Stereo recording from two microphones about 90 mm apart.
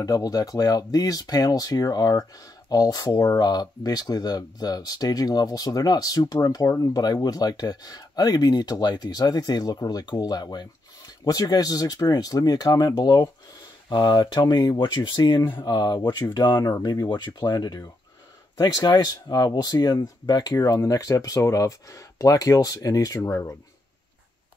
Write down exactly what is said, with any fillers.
a double deck layout. These panels here are all for uh, basically the, the staging level, so they're not super important, but I would like to, I think it'd be neat to light these. I think they look really cool that way. What's your guys' experience? Leave me a comment below. Uh, tell me what you've seen, uh, what you've done, or maybe what you plan to do. Thanks, guys. Uh, we'll see you in, back here on the next episode of Black Hills and Eastern Railroad.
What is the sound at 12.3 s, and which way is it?
Speech, 45° left (ahead or behind).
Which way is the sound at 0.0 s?
45° left (ahead or behind).